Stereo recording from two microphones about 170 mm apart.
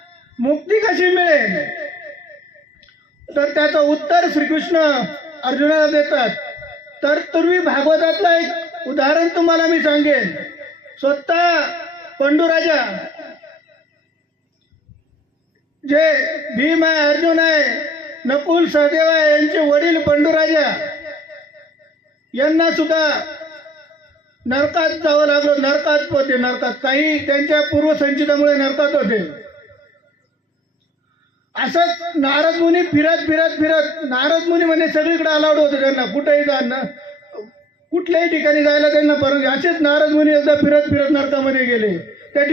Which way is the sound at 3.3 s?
20° right (ahead or behind).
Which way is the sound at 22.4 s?
25° right (ahead or behind).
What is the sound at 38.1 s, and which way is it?
A man's voice, 25° right (ahead or behind).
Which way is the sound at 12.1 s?
25° right (ahead or behind).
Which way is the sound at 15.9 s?
25° right (ahead or behind).